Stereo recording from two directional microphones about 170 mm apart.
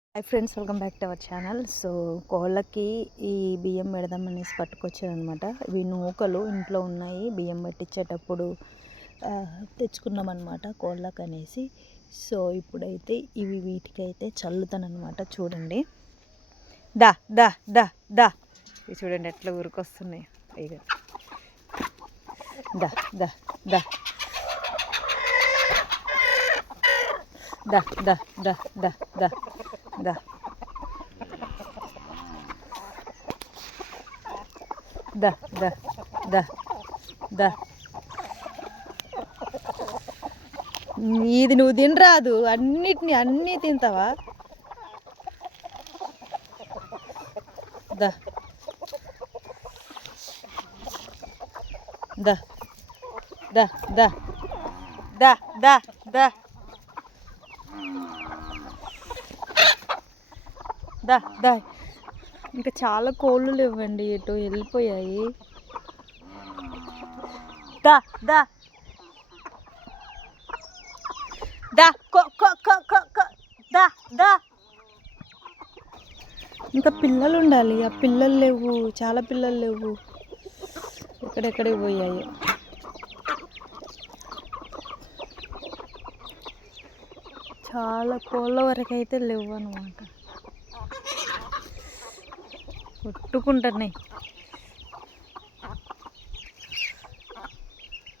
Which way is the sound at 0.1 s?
20° left (ahead or behind).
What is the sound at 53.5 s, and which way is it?
Speech, 25° left (ahead or behind).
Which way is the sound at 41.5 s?
25° left (ahead or behind).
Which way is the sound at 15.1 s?
5° left (ahead or behind).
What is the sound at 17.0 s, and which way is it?
Speech, 5° left (ahead or behind).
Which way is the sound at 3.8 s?
25° left (ahead or behind).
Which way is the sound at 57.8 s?
45° right (ahead or behind).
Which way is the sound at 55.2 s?
10° left (ahead or behind).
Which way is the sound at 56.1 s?
5° right (ahead or behind).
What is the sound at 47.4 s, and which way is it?
Chicken, 45° right (ahead or behind).